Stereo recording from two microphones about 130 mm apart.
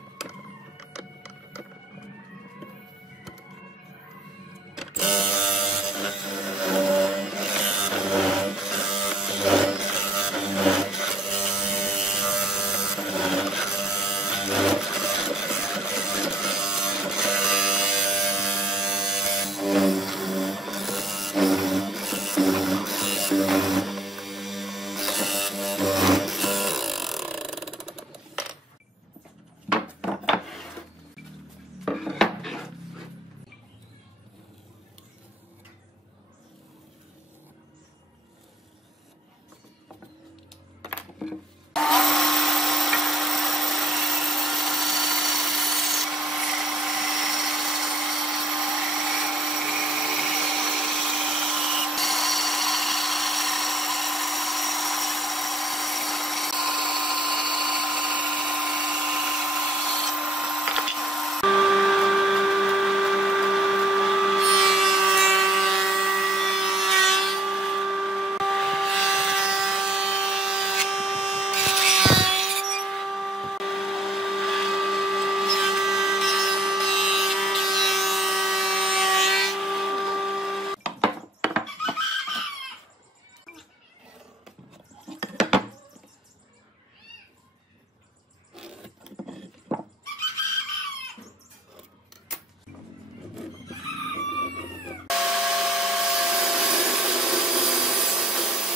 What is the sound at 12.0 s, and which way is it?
Wood, 5° right (ahead or behind).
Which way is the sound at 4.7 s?
5° right (ahead or behind).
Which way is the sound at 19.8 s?
Centre (ahead or behind).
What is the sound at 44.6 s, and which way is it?
Wood, centre (ahead or behind).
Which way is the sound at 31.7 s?
5° right (ahead or behind).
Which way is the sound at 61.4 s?
Centre (ahead or behind).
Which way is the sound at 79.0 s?
Centre (ahead or behind).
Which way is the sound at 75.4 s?
Centre (ahead or behind).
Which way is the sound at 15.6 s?
5° right (ahead or behind).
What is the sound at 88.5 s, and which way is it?
Wood, 5° right (ahead or behind).